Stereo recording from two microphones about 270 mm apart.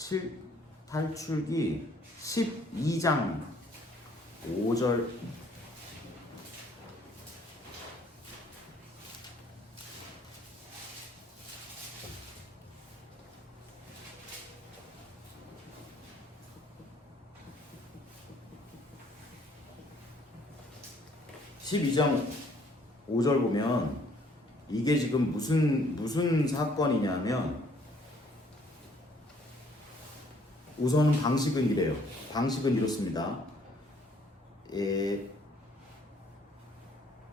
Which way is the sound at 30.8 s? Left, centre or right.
Centre.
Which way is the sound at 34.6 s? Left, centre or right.
Centre.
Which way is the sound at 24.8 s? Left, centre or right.
Centre.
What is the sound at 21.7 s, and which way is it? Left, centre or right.
Speech, centre.